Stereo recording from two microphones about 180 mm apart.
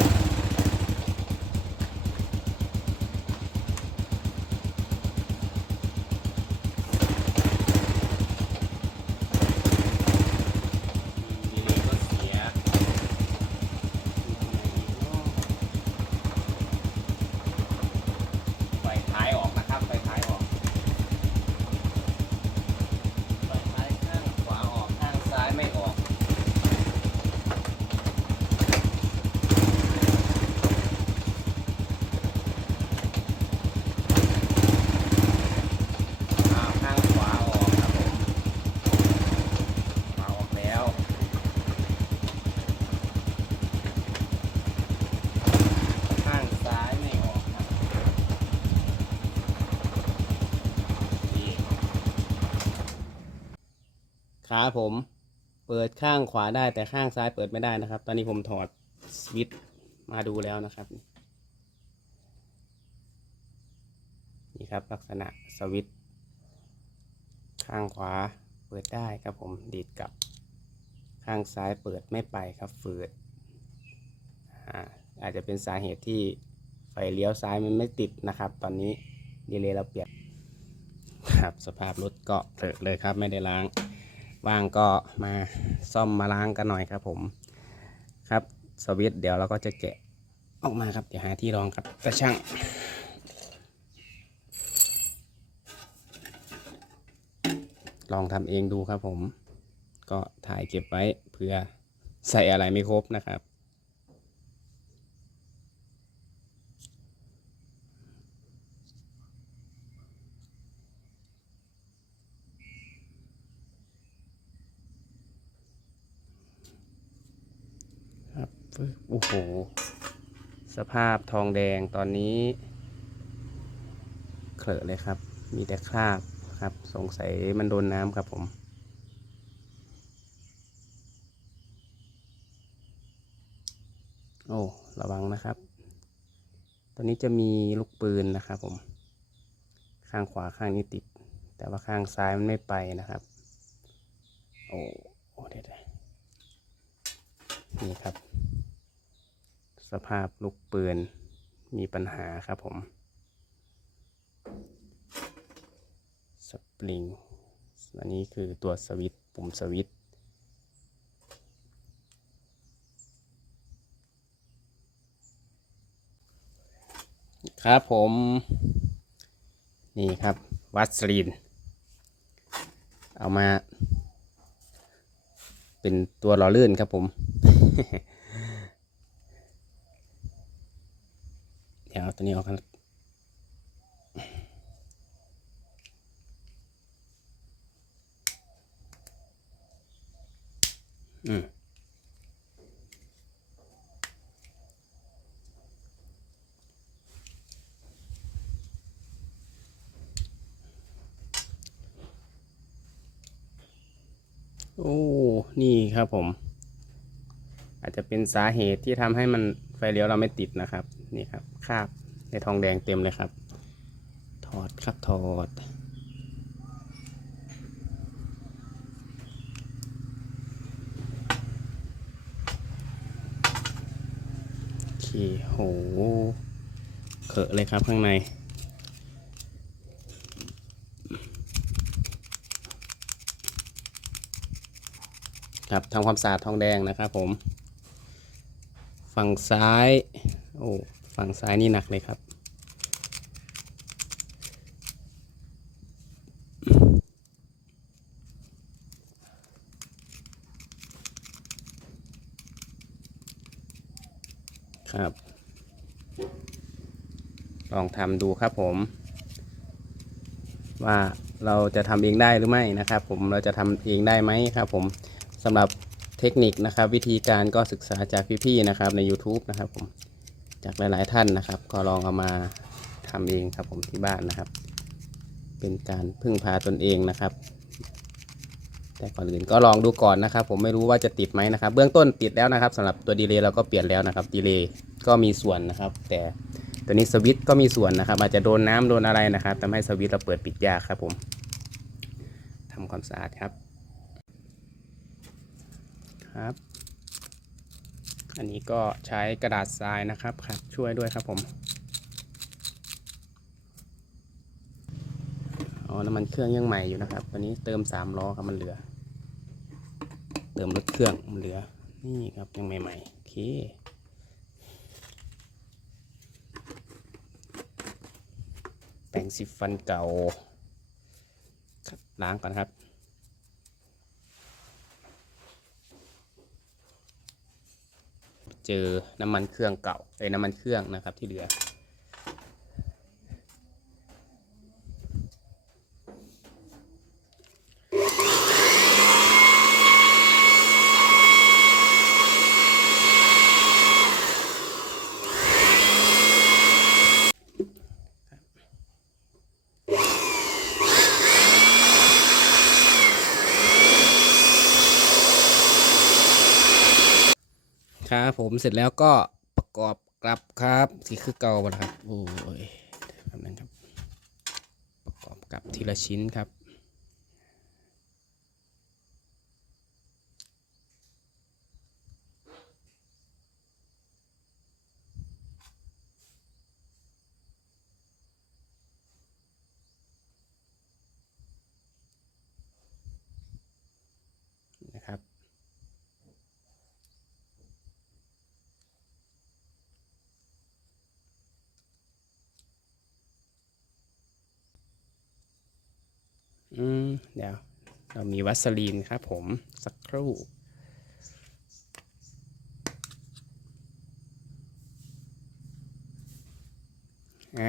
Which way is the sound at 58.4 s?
45° left (ahead or behind).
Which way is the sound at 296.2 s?
15° left (ahead or behind).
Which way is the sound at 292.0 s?
10° left (ahead or behind).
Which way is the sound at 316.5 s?
15° right (ahead or behind).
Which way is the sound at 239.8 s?
35° left (ahead or behind).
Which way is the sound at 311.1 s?
35° left (ahead or behind).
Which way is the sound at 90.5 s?
30° left (ahead or behind).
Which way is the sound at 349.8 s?
35° left (ahead or behind).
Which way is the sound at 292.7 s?
Centre (ahead or behind).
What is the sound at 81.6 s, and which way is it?
Speech, 35° left (ahead or behind).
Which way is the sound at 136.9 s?
15° left (ahead or behind).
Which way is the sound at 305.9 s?
30° left (ahead or behind).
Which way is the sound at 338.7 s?
25° right (ahead or behind).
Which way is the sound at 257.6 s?
5° left (ahead or behind).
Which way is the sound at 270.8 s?
25° left (ahead or behind).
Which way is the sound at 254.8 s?
30° left (ahead or behind).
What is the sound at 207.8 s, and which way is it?
Speech, 10° left (ahead or behind).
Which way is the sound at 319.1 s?
40° left (ahead or behind).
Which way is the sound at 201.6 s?
45° left (ahead or behind).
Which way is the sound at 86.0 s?
20° left (ahead or behind).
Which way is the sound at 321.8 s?
30° left (ahead or behind).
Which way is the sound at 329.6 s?
15° left (ahead or behind).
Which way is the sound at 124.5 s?
15° left (ahead or behind).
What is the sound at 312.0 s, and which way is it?
Speech, 35° left (ahead or behind).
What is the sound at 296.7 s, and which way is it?
Tearing, 5° right (ahead or behind).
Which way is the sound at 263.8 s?
20° left (ahead or behind).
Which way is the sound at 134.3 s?
20° left (ahead or behind).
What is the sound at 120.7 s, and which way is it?
Speech, 10° left (ahead or behind).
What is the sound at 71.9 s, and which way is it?
Speech, 15° left (ahead or behind).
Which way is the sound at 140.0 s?
15° left (ahead or behind).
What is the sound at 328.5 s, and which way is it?
Speech, 35° left (ahead or behind).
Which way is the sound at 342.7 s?
30° right (ahead or behind).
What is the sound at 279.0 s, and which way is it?
Speech, 25° left (ahead or behind).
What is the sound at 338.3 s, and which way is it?
Vacuum cleaner, 25° right (ahead or behind).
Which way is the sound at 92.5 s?
50° left (ahead or behind).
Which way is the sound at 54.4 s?
25° left (ahead or behind).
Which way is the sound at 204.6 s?
55° left (ahead or behind).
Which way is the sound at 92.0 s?
45° left (ahead or behind).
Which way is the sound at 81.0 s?
5° left (ahead or behind).